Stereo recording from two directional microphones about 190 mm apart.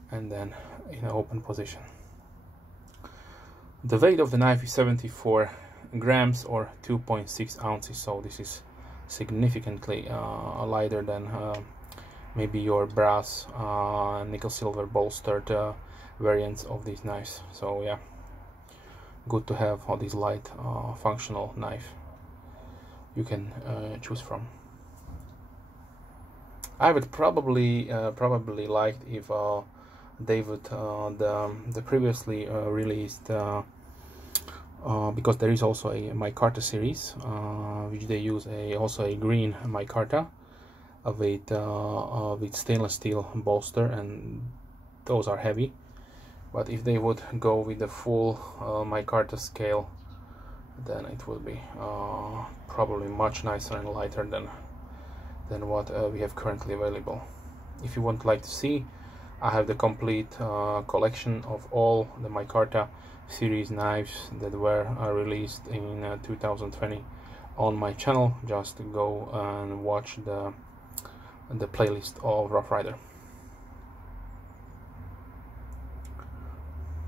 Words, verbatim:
and then in an open position. The weight of the knife is seventy-four grams or two point six ounces, so this is significantly uh, lighter than uh, maybe your brass uh, nickel silver bolstered uh, variants of these knives. So yeah, good to have all these light uh, functional knife you can uh, choose from. I would probably uh, probably liked if uh, they would uh, the the previously uh, released uh, uh, because there is also a micarta series uh, which they use a also a green micarta uh, with uh, uh, with stainless steel bolster, and those are heavy. But if they would go with the full uh, micarta scale, then it would be uh, probably much nicer and lighter than than what uh, we have currently available. If you would like to see, I have the complete uh, collection of all the micarta series knives that were uh, released in uh, two thousand twenty on my channel. Just go and watch the the playlist of Rough Rider.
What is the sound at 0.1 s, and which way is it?
Speech, 5° right (ahead or behind).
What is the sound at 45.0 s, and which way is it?
Speech, 10° right (ahead or behind).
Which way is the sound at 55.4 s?
5° right (ahead or behind).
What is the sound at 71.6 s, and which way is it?
Speech, 5° right (ahead or behind).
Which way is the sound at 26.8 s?
10° right (ahead or behind).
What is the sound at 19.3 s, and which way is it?
Speech, 10° right (ahead or behind).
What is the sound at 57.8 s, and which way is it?
Speech, 5° right (ahead or behind).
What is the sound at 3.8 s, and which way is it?
Speech, 15° right (ahead or behind).